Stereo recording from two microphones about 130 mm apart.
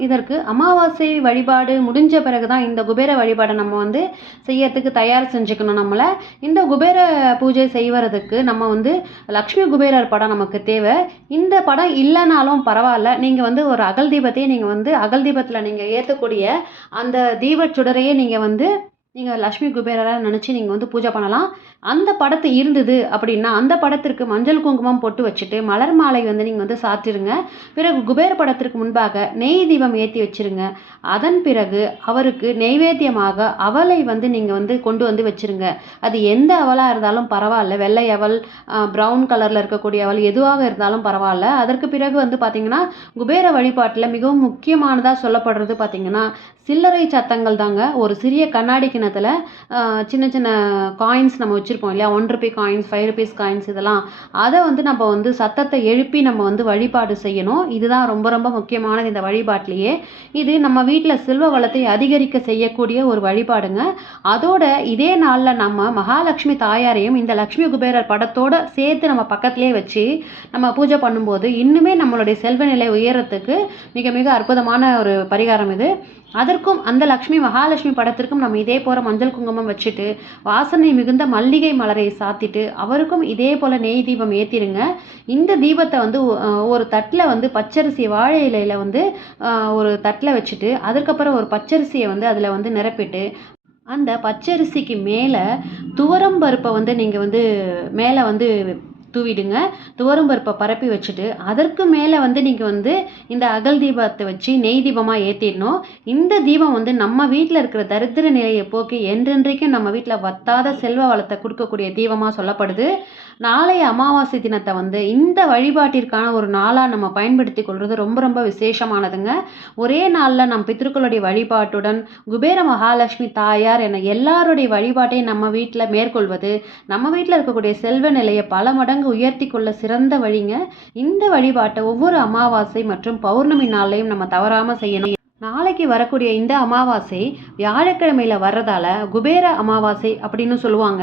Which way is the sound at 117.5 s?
25° right (ahead or behind).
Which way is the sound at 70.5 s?
20° right (ahead or behind).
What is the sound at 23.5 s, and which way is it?
A woman's voice, 20° right (ahead or behind).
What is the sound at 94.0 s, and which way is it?
A woman's voice, 20° right (ahead or behind).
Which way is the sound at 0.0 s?
25° right (ahead or behind).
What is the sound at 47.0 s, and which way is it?
A woman's voice, 25° right (ahead or behind).